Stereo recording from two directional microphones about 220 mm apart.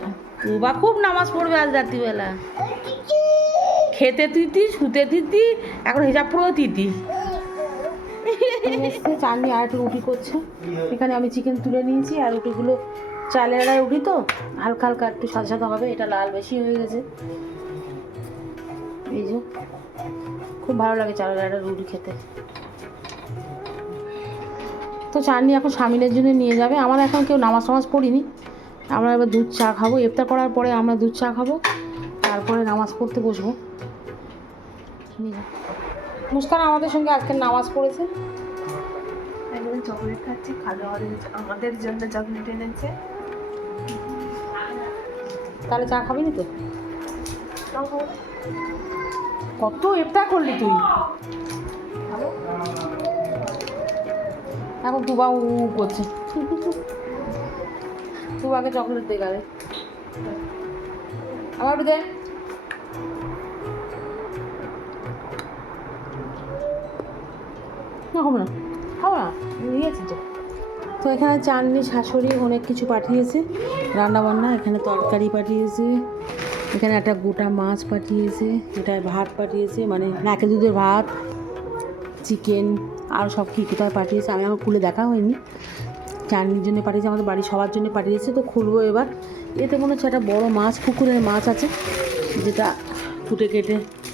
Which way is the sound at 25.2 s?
5° right (ahead or behind).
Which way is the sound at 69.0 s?
15° left (ahead or behind).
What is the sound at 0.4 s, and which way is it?
A woman's voice, centre (ahead or behind).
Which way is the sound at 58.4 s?
15° left (ahead or behind).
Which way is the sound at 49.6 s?
15° left (ahead or behind).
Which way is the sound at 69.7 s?
10° left (ahead or behind).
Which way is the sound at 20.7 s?
5° right (ahead or behind).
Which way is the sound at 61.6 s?
20° left (ahead or behind).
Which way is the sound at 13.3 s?
5° right (ahead or behind).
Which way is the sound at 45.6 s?
20° left (ahead or behind).